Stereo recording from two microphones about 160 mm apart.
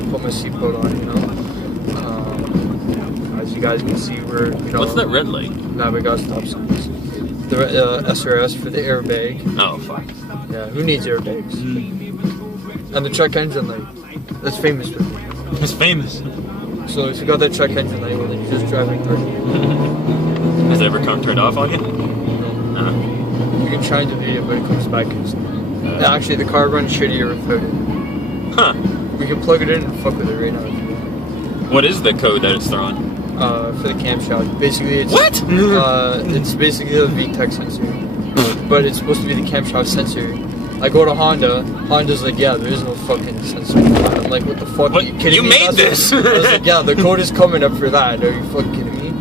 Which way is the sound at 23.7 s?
20° right (ahead or behind).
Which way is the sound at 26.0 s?
20° right (ahead or behind).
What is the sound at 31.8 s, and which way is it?
Speech, 30° left (ahead or behind).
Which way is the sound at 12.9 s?
25° right (ahead or behind).